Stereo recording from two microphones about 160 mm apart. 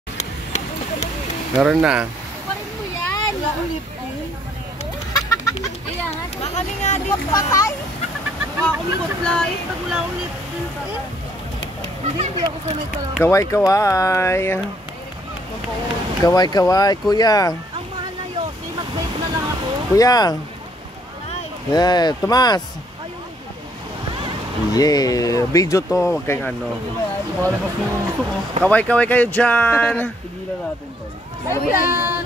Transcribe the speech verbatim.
Meron na. Parin mo yan. Wala ko lip. Baka kami nga din patay. Ako likot lang. Pag wala akong lip. Hindi, hindi ako sanay ka lang. Kaway, kaway. Kaway, kaway. Kuya. Ang mahal na Yossi, mag-bait na lang ako. Kuya. Yeah, Tomas. Yeah, video to, wag kayong ano. Kaway-kaway kayo dyan. Tigilan natin to.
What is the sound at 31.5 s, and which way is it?
Speech, 15° right (ahead or behind).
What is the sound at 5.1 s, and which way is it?
Chicken, 20° left (ahead or behind).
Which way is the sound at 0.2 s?
45° left (ahead or behind).